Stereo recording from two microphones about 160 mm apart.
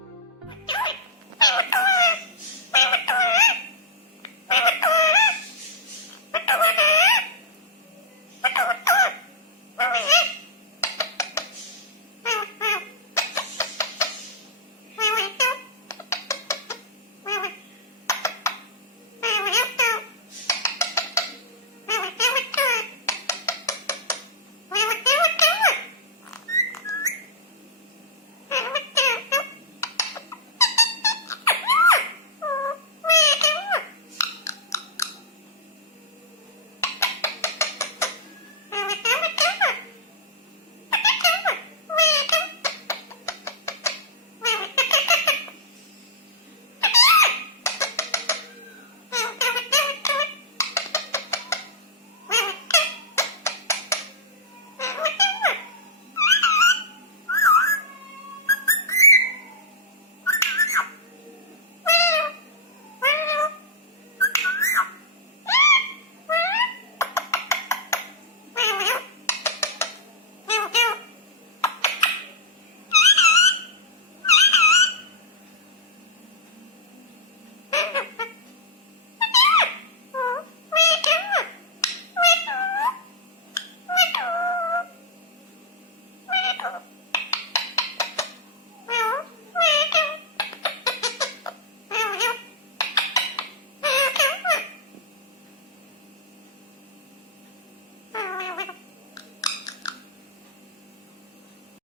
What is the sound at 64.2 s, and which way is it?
Whistling, 20° left (ahead or behind).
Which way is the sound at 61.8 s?
15° left (ahead or behind).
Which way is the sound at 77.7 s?
20° left (ahead or behind).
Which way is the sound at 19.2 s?
20° left (ahead or behind).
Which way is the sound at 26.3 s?
20° left (ahead or behind).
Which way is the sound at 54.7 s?
20° left (ahead or behind).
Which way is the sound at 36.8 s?
15° left (ahead or behind).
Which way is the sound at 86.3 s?
20° left (ahead or behind).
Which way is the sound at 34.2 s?
20° left (ahead or behind).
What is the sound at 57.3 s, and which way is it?
Whistling, 20° left (ahead or behind).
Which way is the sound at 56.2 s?
20° left (ahead or behind).